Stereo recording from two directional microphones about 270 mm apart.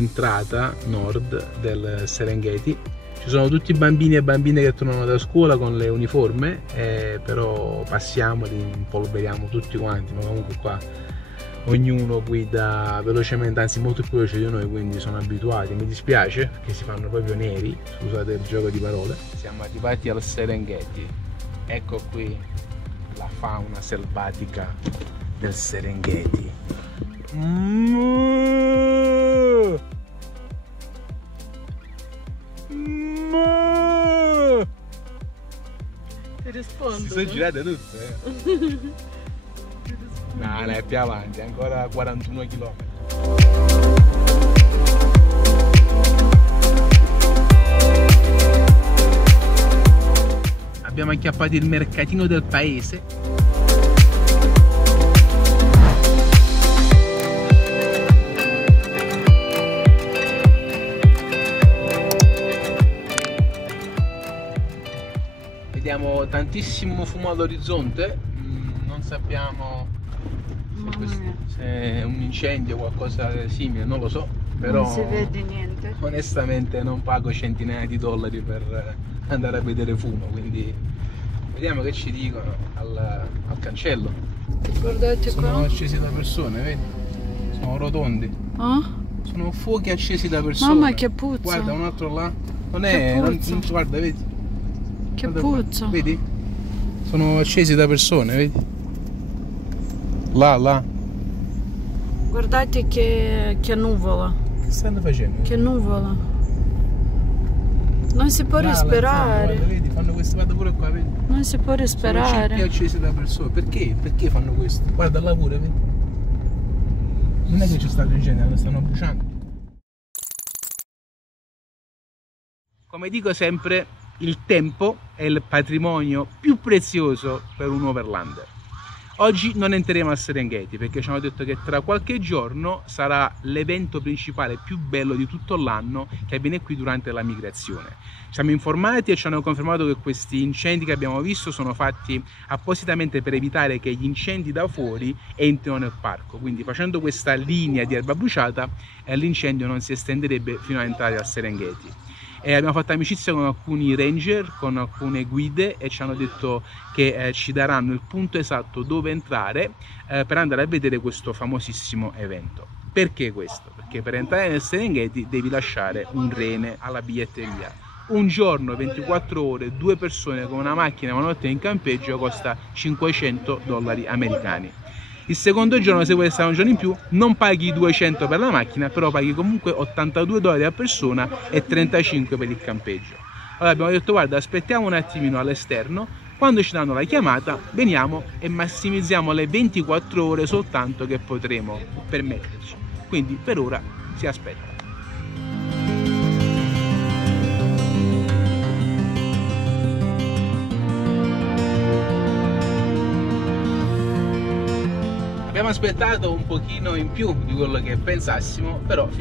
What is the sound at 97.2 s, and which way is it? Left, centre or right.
Speech, right.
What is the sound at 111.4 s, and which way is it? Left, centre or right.
Speech, centre.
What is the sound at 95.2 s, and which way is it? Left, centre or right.
Speech, centre.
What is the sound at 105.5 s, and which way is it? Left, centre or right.
Speech, centre.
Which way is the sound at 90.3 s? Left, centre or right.
Centre.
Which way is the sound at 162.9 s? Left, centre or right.
Centre.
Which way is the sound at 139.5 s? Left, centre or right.
Centre.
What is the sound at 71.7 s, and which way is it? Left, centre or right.
Speech, centre.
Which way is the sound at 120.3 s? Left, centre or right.
Centre.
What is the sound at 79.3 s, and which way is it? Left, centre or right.
Speech, centre.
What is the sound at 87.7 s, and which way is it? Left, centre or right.
Speech, centre.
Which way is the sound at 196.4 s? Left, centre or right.
Centre.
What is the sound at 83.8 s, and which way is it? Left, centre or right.
Speech, centre.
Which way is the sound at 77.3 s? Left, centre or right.
Centre.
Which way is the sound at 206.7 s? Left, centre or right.
Centre.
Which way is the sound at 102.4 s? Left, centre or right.
Centre.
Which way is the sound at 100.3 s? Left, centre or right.
Right.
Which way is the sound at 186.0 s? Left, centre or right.
Centre.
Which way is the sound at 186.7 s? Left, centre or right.
Centre.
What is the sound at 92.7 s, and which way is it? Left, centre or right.
Speech, centre.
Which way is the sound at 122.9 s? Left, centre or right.
Centre.